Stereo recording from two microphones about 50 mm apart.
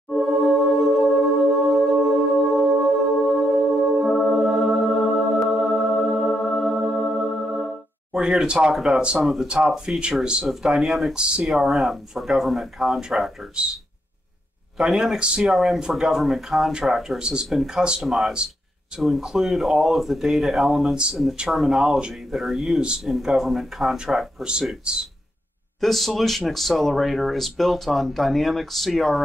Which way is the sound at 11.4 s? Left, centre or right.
Centre.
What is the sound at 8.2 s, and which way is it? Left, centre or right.
Speech, centre.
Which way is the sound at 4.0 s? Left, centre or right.
Centre.